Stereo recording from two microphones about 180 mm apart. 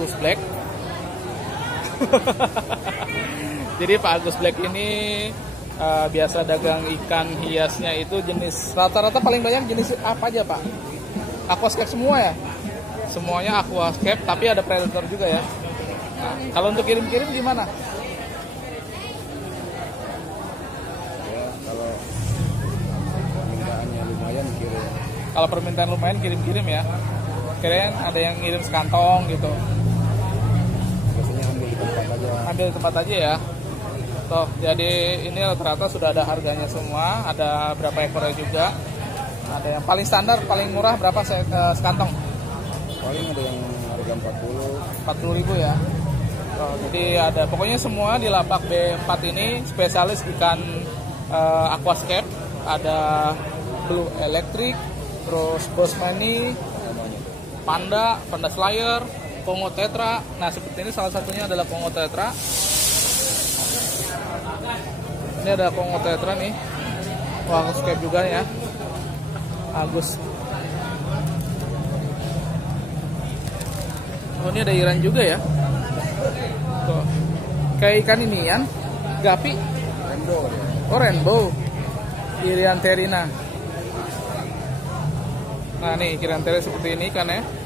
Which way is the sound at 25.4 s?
10° left (ahead or behind).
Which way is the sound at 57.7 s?
5° left (ahead or behind).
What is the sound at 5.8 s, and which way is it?
Speech, 15° left (ahead or behind).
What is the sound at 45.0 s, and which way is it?
Speech, 15° left (ahead or behind).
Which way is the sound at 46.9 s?
10° left (ahead or behind).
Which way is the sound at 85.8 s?
10° left (ahead or behind).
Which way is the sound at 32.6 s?
10° left (ahead or behind).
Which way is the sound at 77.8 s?
10° left (ahead or behind).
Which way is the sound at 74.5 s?
Centre (ahead or behind).